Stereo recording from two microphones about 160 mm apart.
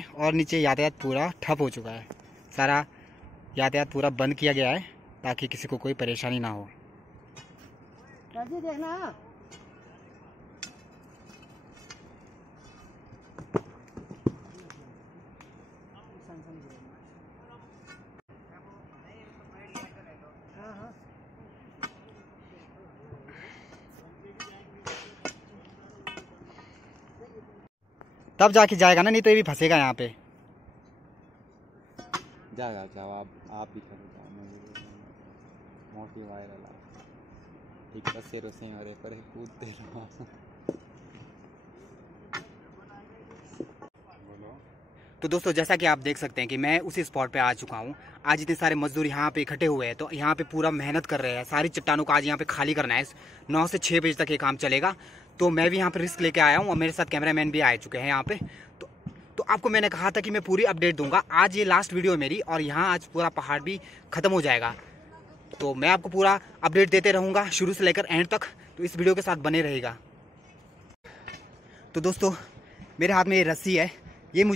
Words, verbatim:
और नीचे यातायात पूरा ठप हो चुका है। सारा यातायात पूरा बंद किया गया है ताकि किसी को कोई परेशानी ना हो। देखना तब जाके जाएगा ना, नहीं तो ये भी फंसेगा यहाँ पे। जाएगा जाओ आप आप भी चलो जाओ, मोटी वायरल ठीक बसे रोसे और एक और कूदते रहो। तो दोस्तों जैसा कि आप देख सकते हैं कि मैं उसी स्पॉट पे आ चुका हूँ। आज इतने सारे मजदूर यहाँ पे इकट्ठे हुए हैं, तो यहाँ पे पूरा मेहनत कर रहे हैं। सारी चट्टानों को आज यहाँ पे खाली करना है। नौ से छः बजे तक ये काम चलेगा। तो मैं भी यहाँ पे रिस्क लेके आया हूँ और मेरे साथ कैमरामैन भी आ चुके हैं यहाँ पे। तो तो आपको मैंने कहा था कि मैं पूरी अपडेट दूंगा। आज ये लास्ट वीडियो है मेरी और यहाँ आज पूरा पहाड़ भी खत्म हो जाएगा। तो मैं आपको पूरा अपडेट देते रहूँगा शुरू से लेकर एंड तक, तो इस वीडियो के साथ बने रहेगा। तो दोस्तों मेरे हाथ में ये रस्सी है, ये मुझे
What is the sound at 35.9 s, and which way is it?
Speech, 30° right (ahead or behind).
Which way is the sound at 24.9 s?
Centre (ahead or behind).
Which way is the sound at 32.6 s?
40° right (ahead or behind).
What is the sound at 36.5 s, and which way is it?
Speech, 20° right (ahead or behind).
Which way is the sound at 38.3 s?
45° right (ahead or behind).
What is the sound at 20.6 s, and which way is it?
Vehicle, centre (ahead or behind).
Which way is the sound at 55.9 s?
Centre (ahead or behind).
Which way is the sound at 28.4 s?
Centre (ahead or behind).